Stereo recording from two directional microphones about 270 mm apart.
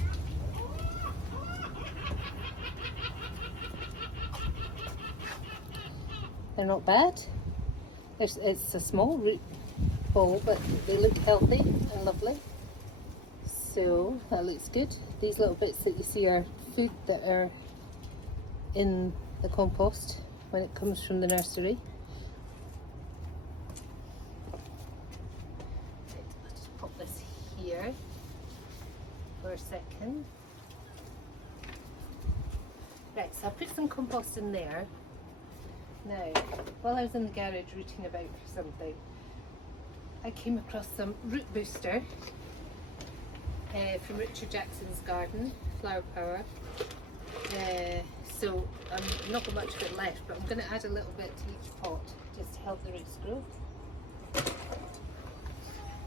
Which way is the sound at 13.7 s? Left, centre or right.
Centre.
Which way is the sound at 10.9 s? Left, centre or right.
Centre.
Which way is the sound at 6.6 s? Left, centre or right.
Centre.